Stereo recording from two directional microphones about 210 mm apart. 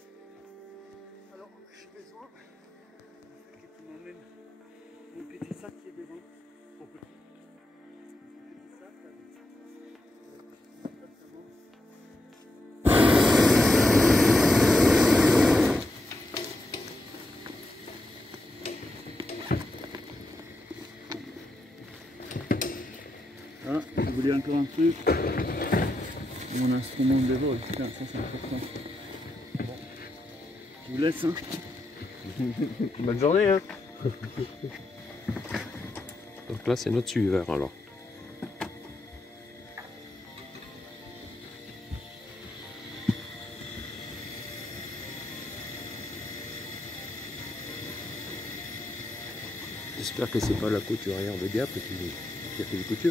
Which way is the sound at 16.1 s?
20° left (ahead or behind).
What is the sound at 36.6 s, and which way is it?
Speech, centre (ahead or behind).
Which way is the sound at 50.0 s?
5° left (ahead or behind).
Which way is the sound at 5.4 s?
5° right (ahead or behind).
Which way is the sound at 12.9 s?
5° right (ahead or behind).